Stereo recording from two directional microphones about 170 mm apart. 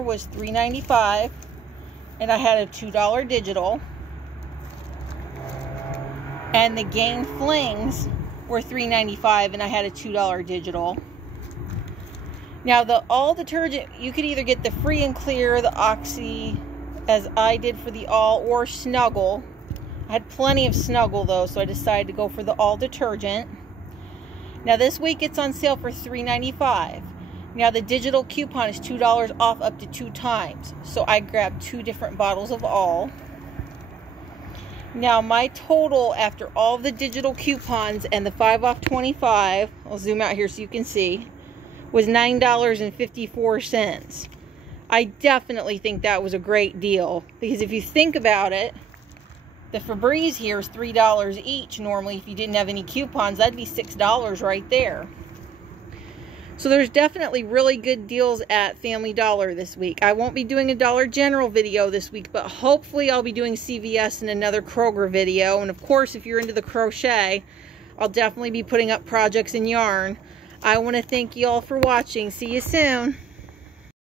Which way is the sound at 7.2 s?
Centre (ahead or behind).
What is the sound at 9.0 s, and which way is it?
Speech, centre (ahead or behind).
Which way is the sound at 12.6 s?
Centre (ahead or behind).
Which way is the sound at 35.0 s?
Centre (ahead or behind).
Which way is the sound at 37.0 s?
10° right (ahead or behind).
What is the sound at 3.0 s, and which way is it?
Speech, centre (ahead or behind).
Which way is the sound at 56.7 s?
5° right (ahead or behind).